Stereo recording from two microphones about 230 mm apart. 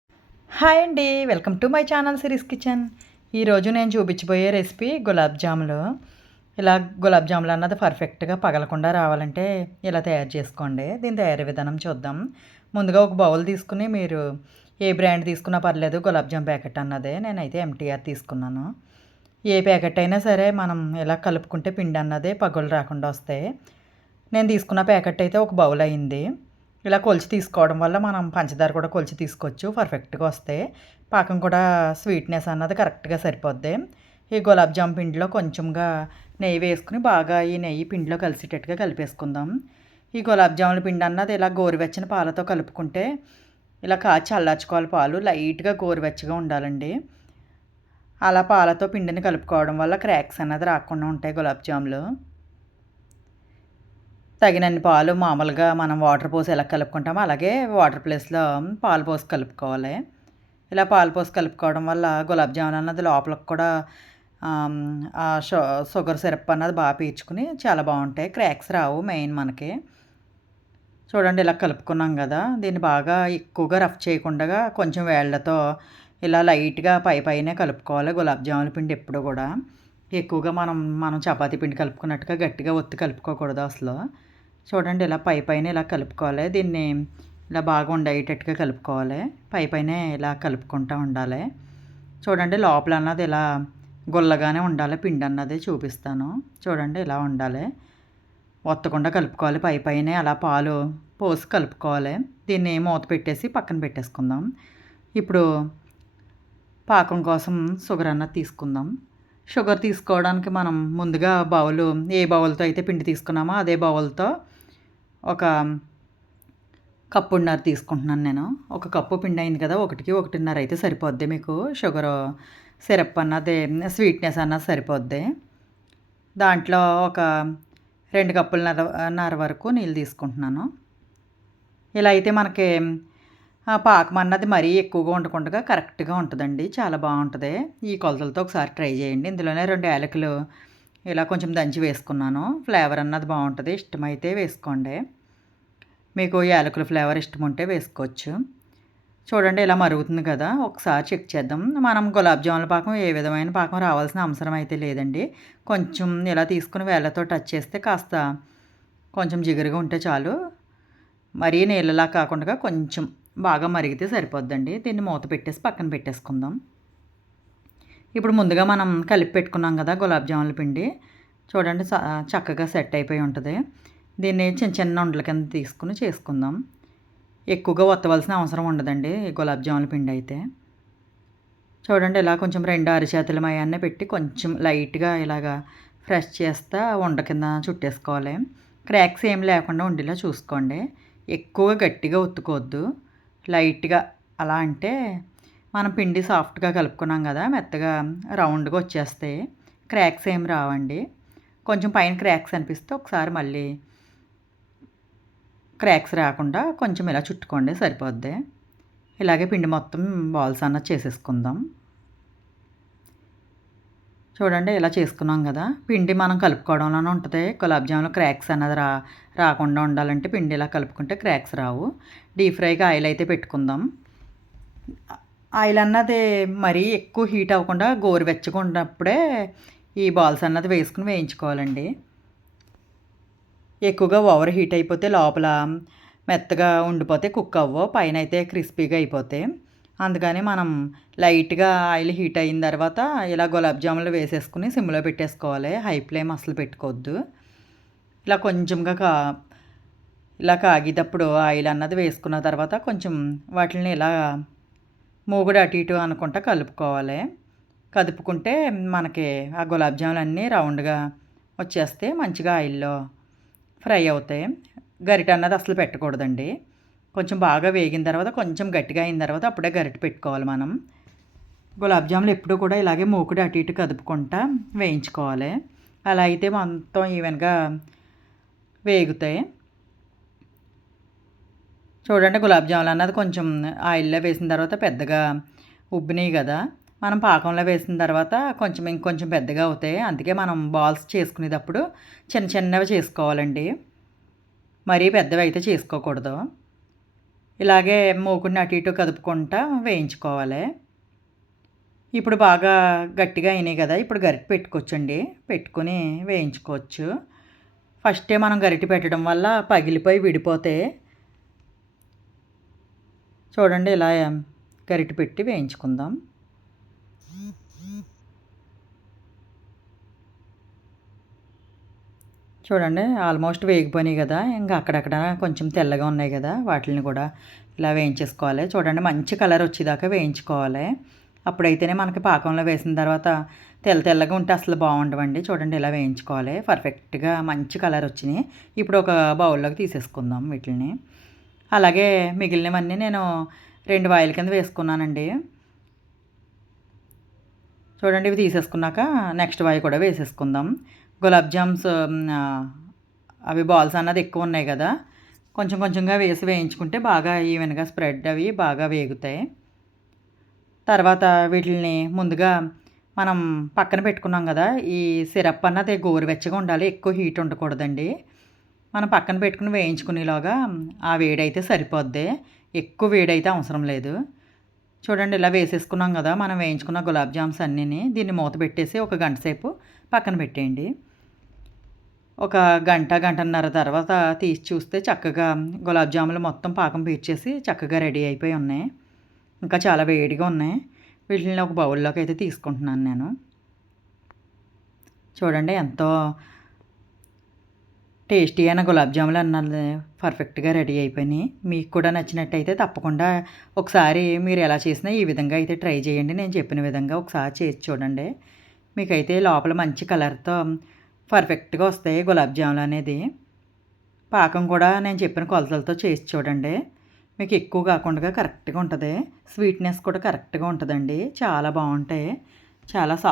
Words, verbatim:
Hi అండి, welcome to my channel series kitchen. ఈరోజు నేను చూపించబోయే రెసిపీ గులాబ్ జాములు. ఇలా గులాబ్ జాములు అన్నది పర్ఫెక్ట్గా పగలకుండా రావాలంటే ఇలా తయారు చేసుకోండి. దీని తయారీ విధానం చూద్దాం. ముందుగా ఒక బౌల్ తీసుకుని, మీరు ఏ బ్రాండ్ తీసుకున్నా పర్లేదు, గులాబ్ జామ్ ప్యాకెట్ అన్నదే. నేనైతే ఎంటీఆర్ తీసుకున్నాను. ఏ ప్యాకెట్ అయినా సరే మనం ఇలా కలుపుకుంటే పిండి అన్నదే పగులు రాకుండా వస్తాయి. నేను తీసుకున్న ప్యాకెట్ అయితే ఒక బౌల్ అయింది. ఇలా కొలిచి తీసుకోవడం వల్ల మనం పంచదార కూడా కొలిచి తీసుకోవచ్చు, పర్ఫెక్ట్గా వస్తాయి. పాకం కూడా స్వీట్నెస్ అన్నది కరెక్ట్గా సరిపోద్ది. ఈ గులాబ్ జామ్ పిండిలో కొంచెంగా నెయ్యి వేసుకుని బాగా ఈ నెయ్యి పిండిలో కలిసేటట్టుగా కలిపేసుకుందాం. ఈ గులాబ్ జాముల పిండి అన్నది ఇలా గోరువెచ్చని పాలతో కలుపుకుంటే, ఇలా కాచి చల్లార్చుకోవాలి. పాలు లైట్గా గోరువెచ్చగా ఉండాలండి. అలా పాలతో పిండిని కలుపుకోవడం వల్ల క్రాక్స్ అన్నది రాకుండా ఉంటాయి గులాబ్ జాములు. తగినన్ని పాలు, మామూలుగా మనం వాటర్ పోసి ఎలా కలుపుకుంటామో అలాగే వాటర్ ప్లేస్లో పాలు పోసి కలుపుకోవాలి. ఇలా పాలు పోసి కలుపుకోవడం వల్ల గులాబ్ జామున్ అన్నది లోపలికి కూడా షుగర్ సిరప్ అన్నది బాగా పీల్చుకుని చాలా బాగుంటాయి. క్రాక్స్ రావు. మెయిన్ మనకి చూడండి, ఇలా కలుపుకున్నాం కదా, దీన్ని బాగా ఎక్కువగా రఫ్ చేయకుండా కొంచెం వేళ్ళతో ఇలా లైట్గా పై పైనే కలుపుకోవాలి. గులాబ్ జాముల పిండి ఎప్పుడు కూడా ఎక్కువగా మనం మనం చపాతీ పిండి కలుపుకున్నట్టుగా గట్టిగా ఒత్తి కలుపుకోకూడదు అసలు. చూడండి, ఇలా పై పైన ఇలా కలుపుకోవాలి. దీన్ని ఇలా బాగా ఉండేటట్టుగా కలుపుకోవాలి. పై పైన ఇలా కలుపుకుంటూ ఉండాలి. చూడండి, లోపల అన్నది ఇలా గుల్లగానే ఉండాలి. పిండి అన్నది చూపిస్తాను. చూడండి, ఇలా ఉండాలి. ఒత్తకుండా కలుపుకోవాలి. పై పైన అలా పాలు పోసి కలుపుకోవాలి. దీన్ని మూత పెట్టేసి పక్కన పెట్టేసుకుందాం. ఇప్పుడు పాకం కోసం షుగర్ అన్నది తీసుకుందాం. షుగర్ తీసుకోవడానికి మనం ముందుగా బౌలు, ఏ బౌల్తో అయితే పిండి తీసుకున్నామో అదే బౌల్తో ఒక కప్పున్నర తీసుకుంటున్నాను నేను. ఒక కప్పు పిండి అయింది కదా, ఒకటికి ఒకటిన్నర అయితే సరిపోద్ది. మీకు షుగర్ సిరప్ అన్నది స్వీట్నెస్ అన్నది సరిపోద్ది. దాంట్లో ఒక రెండు కప్పులన్నర నర వరకు నీళ్ళు తీసుకుంటున్నాను. ఇలా అయితే మనకి పాకం అన్నది మరీ ఎక్కువగా ఉండకుండా కరెక్ట్గా ఉంటుందండి. చాలా బాగుంటుంది. ఈ కొలతలతో ఒకసారి ట్రై చేయండి. ఇందులోనే రెండు యాలకులు ఇలా కొంచెం దంచి వేసుకున్నాను. ఫ్లేవర్ అన్నది బాగుంటుంది. ఇష్టమైతే వేసుకోండి. మీకు యాలకుల ఫ్లేవర్ ఇష్టం ఉంటే వేసుకోవచ్చు. చూడండి, ఇలా మరుగుతుంది కదా, ఒకసారి చెక్ చేద్దాం. మనం గులాబ్ జాముల పాకం ఏ విధమైన పాకం రావాల్సిన అవసరం అయితే లేదండి. కొంచెం ఇలా తీసుకుని వేళ్ళతో టచ్ చేస్తే కాస్త కొంచెం జిగురుగా ఉంటే చాలు. మరీ నీళ్ళలా కాకుండా కొంచెం బాగా మరిగితే సరిపోద్దండి. దీన్ని మూత పెట్టేసి పక్కన పెట్టేసుకుందాం. ఇప్పుడు ముందుగా మనం కలిపి పెట్టుకున్నాం కదా గులాబ్ జాముల పిండి, చూడండి చక్కగా సెట్ అయిపోయి ఉంటుంది. దీన్ని చిన్న చిన్న ఉండల కింద తీసుకుని చేసుకుందాం. ఎక్కువగా ఒత్తవలసిన అవసరం ఉండదండి ఈ గులాబ్ జాముల పిండి అయితే. చూడండి, ఇలా కొంచెం రెండు అరిచేతుల మయాన్నే పెట్టి కొంచెం లైట్గా ఇలాగా ఫ్రెష్ చేస్తా ఉండ కింద చుట్టేసుకోవాలి. క్రాక్స్ ఏం లేకుండా ఉండేలా చూసుకోండి. ఎక్కువగా గట్టిగా ఒత్తుకోవద్దు, లైట్గా అలా అంటే మనం పిండి సాఫ్ట్గా కలుపుకున్నాం కదా, మెత్తగా రౌండ్గా వచ్చేస్తాయి. క్రాక్స్ ఏం రావండి. కొంచెం పైన క్రాక్స్ అనిపిస్తే ఒకసారి మళ్ళీ క్రాక్స్ రాకుండా కొంచెం ఇలా చుట్టుకోండి, సరిపోద్ది. ఇలాగే పిండి మొత్తం బాల్స్ అన్నది చేసేసుకుందాం. చూడండి ఇలా చేసుకున్నాం కదా. పిండి మనం కలుపుకోవడంలోనే ఉంటుంది. గులాబ్ జాములు క్రాక్స్ అన్నది రా రాకుండా ఉండాలంటే పిండి ఇలా కలుపుకుంటే క్రాక్స్ రావు. డీప్ ఫ్రైగా ఆయిల్ అయితే పెట్టుకుందాం. ఆయిల్ అన్నది మరీ ఎక్కువ హీట్ అవ్వకుండా గోరువెచ్చగా ఉన్నప్పుడే ఈ బాల్స్ అన్నది వేసుకుని వేయించుకోవాలండి. ఎక్కువగా ఓవర్ హీట్ అయిపోతే లోపల మెత్తగా ఉండిపోతే కుక్ అవ్వవు, పైన అయితే క్రిస్పీగా అయిపోతాయి. అందుకని మనం లైట్గా ఆయిల్ హీట్ అయిన తర్వాత ఇలా గులాబ్ జాములు వేసేసుకుని సిమ్లో పెట్టేసుకోవాలి. హై ఫ్లేమ్ అసలు పెట్టుకోవద్దు. ఇలా కొంచెంగా కా ఇలా కాగేటప్పుడు ఆయిల్ అన్నది వేసుకున్న తర్వాత కొంచెం వాటిని ఇలా మూగుడు అటు ఇటు అనుకుంటా కలుపుకోవాలి. కదుపుకుంటే మనకి ఆ గులాబ్ జాములు అన్నీ రౌండ్గా వచ్చేస్తే మంచిగా ఆయిల్లో ఫ్రై అవుతాయి. గరిట అన్నది అసలు పెట్టకూడదండి. కొంచెం బాగా వేగిన తర్వాత కొంచెం గట్టిగా అయిన తర్వాత అప్పుడే గరిట పెట్టుకోవాలి. మనం గులాబ్ జాములు ఎప్పుడూ కూడా ఇలాగే మూకుడు అటు ఇటు కదుపుకుంటా వేయించుకోవాలి. అలా అయితే మొత్తం ఈవెన్గా వేగుతాయి. చూడండి గులాబ్ జాములు అన్నది కొంచెం ఆయిల్లో వేసిన తర్వాత పెద్దగా ఉబ్బినాయి కదా. మనం పాకంలో వేసిన తర్వాత కొంచెం ఇంకొంచెం పెద్దగా అవుతాయి. అందుకే మనం బాల్స్ చేసుకునేటప్పుడు చిన్న చిన్నవి చేసుకోవాలండి. మరీ పెద్దవి అయితే చేసుకోకూడదు. ఇలాగే మూకుడిని అటు ఇటు కదుపుకుంటా వేయించుకోవాలి. ఇప్పుడు బాగా గట్టిగా అయినాయి కదా. ఇప్పుడు గరిటె పెట్టుకోవచ్చండి. పెట్టుకుని వేయించుకోవచ్చు. ఫస్టే మనం గరిటె పెట్టడం వల్ల పగిలిపోయి విడిపోతే చూడండి ఇలా గరిటె పెట్టి వేయించుకుందాం. చూడండి ఆల్మోస్ట్ వేగిపోయినాయి కదా. ఇంకా అక్కడక్కడ కొంచెం తెల్లగా ఉన్నాయి కదా, వాటిని కూడా ఇలా వేయించేసుకోవాలి. చూడండి మంచి కలర్ వచ్చేదాకా వేయించుకోవాలి. అప్పుడైతేనే మనకి పాకంలో వేసిన తర్వాత తెల్ల తెల్లగా ఉంటే అసలు బాగుండవండి. చూడండి ఇలా వేయించుకోవాలి. పర్ఫెక్ట్గా మంచి కలర్ వచ్చినాయి. ఇప్పుడు ఒక బౌల్లోకి తీసేసుకుందాం వీటిని. అలాగే మిగిలినవన్నీ నేను రెండు వాయిల కింద వేసుకున్నానండి. చూడండి ఇవి తీసేసుకున్నాక నెక్స్ట్ వాయి కూడా వేసేసుకుందాం. గులాబ్ జామ్స్ అవి బాల్స్ అన్నది ఎక్కువ ఉన్నాయి కదా, కొంచెం కొంచెంగా వేసి వేయించుకుంటే బాగా ఈవెన్గా స్ప్రెడ్ అవి బాగా వేగుతాయి. తర్వాత వీటిని ముందుగా మనం పక్కన పెట్టుకున్నాం కదా, ఈ సిరప్ అన్నది గోరువెచ్చగా ఉండాలి, ఎక్కువ హీట్ ఉండకూడదండి. మనం పక్కన పెట్టుకుని వేయించుకునేలాగా ఆ వేడైతే సరిపోద్ది, ఎక్కువ వేడైతే అవసరం లేదు. చూడండి ఇలా వేసేసుకున్నాం కదా మనం వేయించుకున్న గులాబ్ జామ్స్ అన్నీని. దీన్ని మూత పెట్టేసి ఒక గంట సేపు పక్కన పెట్టేయండి. ఒక గంట గంటన్నర తర్వాత తీసి చూస్తే చక్కగా గులాబ్ జాములు మొత్తం పాకం పీల్చేసి చక్కగా రెడీ అయిపోయి ఉన్నాయి. ఇంకా చాలా వేడిగా ఉన్నాయి. వీటిని ఒక బౌల్లోకి అయితే తీసుకుంటున్నాను నేను. చూడండి ఎంతో టేస్టీ అయిన గులాబ్ జాములు అన్నది పర్ఫెక్ట్గా రెడీ అయిపోయినాయి. మీకు కూడా నచ్చినట్టయితే తప్పకుండా ఒకసారి మీరు ఎలా చేసినా ఈ విధంగా అయితే ట్రై చేయండి. నేను చెప్పిన విధంగా ఒకసారి చేసి చూడండి. మీకైతే లోపల మంచి కలర్తో పర్ఫెక్ట్గా వస్తాయి గులాబ్ జాములు అనేది. పాకం కూడా నేను చెప్పిన కొలతలతో చేసి చూడండి. మీకు ఎక్కువ కాకుండా కరెక్ట్గా ఉంటుంది. స్వీట్నెస్ కూడా కరెక్ట్గా ఉంటుందండి. చాలా బాగుంటాయి. చాలా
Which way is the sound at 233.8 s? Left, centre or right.
Centre.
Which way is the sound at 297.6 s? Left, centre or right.
Centre.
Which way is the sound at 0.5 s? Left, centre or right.
Centre.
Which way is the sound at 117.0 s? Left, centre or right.
Centre.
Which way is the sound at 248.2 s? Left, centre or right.
Centre.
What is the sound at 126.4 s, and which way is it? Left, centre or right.
Speech, centre.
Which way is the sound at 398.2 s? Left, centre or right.
Centre.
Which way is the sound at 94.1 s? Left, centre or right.
Centre.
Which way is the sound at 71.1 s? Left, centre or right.
Centre.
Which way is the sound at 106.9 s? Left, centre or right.
Centre.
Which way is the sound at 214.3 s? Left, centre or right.
Centre.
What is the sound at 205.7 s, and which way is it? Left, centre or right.
Speech, centre.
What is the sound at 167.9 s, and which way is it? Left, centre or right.
Speech, centre.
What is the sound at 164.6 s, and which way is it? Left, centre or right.
Speech, centre.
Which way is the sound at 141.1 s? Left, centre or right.
Centre.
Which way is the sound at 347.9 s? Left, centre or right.
Centre.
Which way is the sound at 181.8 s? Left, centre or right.
Centre.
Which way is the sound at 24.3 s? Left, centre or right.
Centre.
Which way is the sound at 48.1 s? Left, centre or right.
Centre.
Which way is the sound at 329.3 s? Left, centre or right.
Centre.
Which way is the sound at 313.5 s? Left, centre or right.
Centre.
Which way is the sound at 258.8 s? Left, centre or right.
Centre.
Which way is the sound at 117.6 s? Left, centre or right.
Centre.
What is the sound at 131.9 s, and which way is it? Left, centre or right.
Speech, centre.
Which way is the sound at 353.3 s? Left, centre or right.
Centre.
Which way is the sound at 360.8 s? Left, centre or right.
Centre.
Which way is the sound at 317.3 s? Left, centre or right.
Centre.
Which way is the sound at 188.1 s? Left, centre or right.
Centre.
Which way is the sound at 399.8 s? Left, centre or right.
Centre.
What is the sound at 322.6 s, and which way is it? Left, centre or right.
Speech, centre.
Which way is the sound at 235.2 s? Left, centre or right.
Centre.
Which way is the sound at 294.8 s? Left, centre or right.
Centre.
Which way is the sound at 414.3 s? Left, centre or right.
Centre.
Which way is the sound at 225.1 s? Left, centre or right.
Centre.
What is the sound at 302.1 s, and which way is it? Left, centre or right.
Speech, centre.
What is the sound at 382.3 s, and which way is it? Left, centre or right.
Speech, centre.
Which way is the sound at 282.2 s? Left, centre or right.
Centre.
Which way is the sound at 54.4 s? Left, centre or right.
Centre.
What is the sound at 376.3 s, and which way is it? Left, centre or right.
Speech, centre.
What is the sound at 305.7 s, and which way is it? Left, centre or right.
Speech, centre.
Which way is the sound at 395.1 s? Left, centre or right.
Centre.